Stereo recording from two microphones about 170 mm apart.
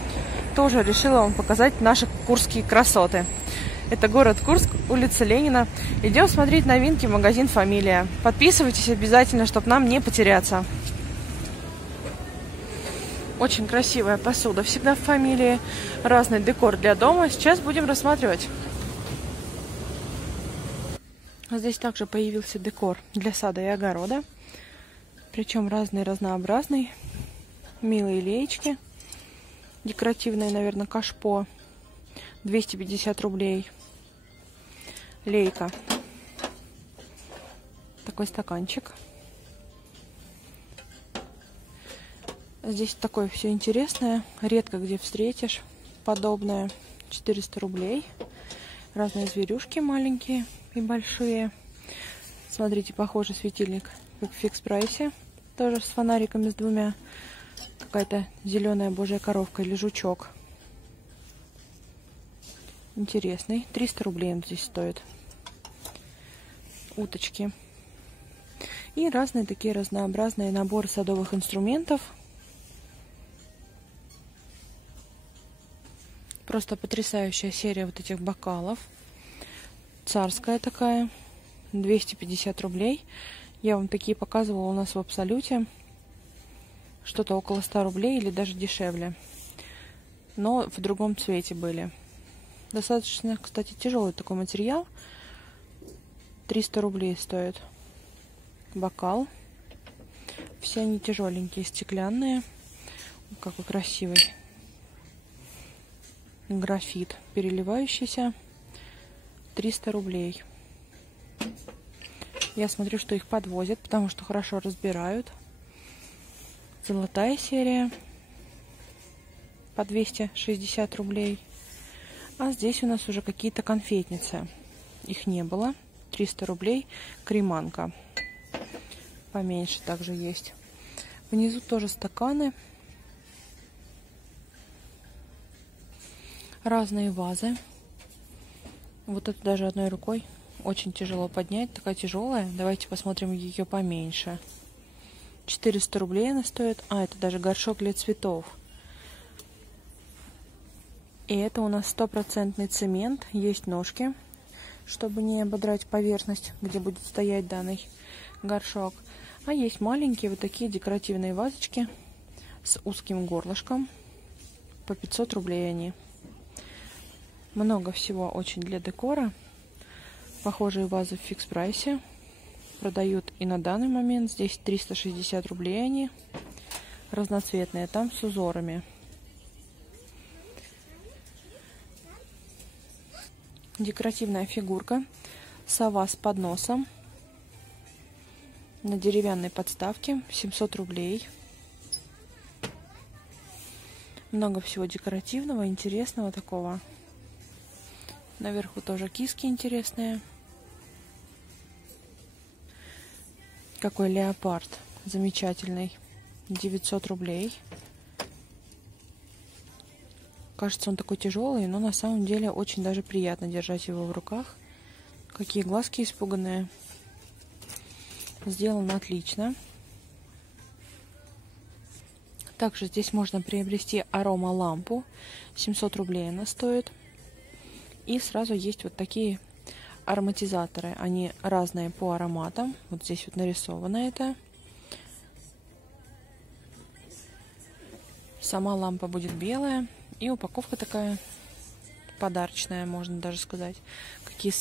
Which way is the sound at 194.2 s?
10° left (ahead or behind).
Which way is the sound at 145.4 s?
10° left (ahead or behind).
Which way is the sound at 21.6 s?
5° left (ahead or behind).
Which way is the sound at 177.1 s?
10° left (ahead or behind).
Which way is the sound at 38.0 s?
10° left (ahead or behind).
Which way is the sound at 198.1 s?
5° left (ahead or behind).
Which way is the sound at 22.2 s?
5° left (ahead or behind).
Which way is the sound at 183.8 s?
5° left (ahead or behind).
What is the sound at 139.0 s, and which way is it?
Speech, 10° left (ahead or behind).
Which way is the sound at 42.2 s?
15° left (ahead or behind).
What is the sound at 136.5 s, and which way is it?
Speech, 10° left (ahead or behind).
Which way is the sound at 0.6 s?
10° left (ahead or behind).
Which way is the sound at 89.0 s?
10° left (ahead or behind).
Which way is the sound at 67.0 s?
5° left (ahead or behind).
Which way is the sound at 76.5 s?
5° left (ahead or behind).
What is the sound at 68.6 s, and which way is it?
Speech, 15° left (ahead or behind).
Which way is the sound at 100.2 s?
10° left (ahead or behind).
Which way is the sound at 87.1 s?
10° left (ahead or behind).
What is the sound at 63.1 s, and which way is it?
Speech, 10° left (ahead or behind).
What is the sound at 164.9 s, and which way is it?
Speech, 15° left (ahead or behind).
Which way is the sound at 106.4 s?
5° left (ahead or behind).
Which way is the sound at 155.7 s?
20° left (ahead or behind).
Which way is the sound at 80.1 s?
5° left (ahead or behind).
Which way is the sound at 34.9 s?
10° left (ahead or behind).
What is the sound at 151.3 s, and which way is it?
Speech, 5° left (ahead or behind).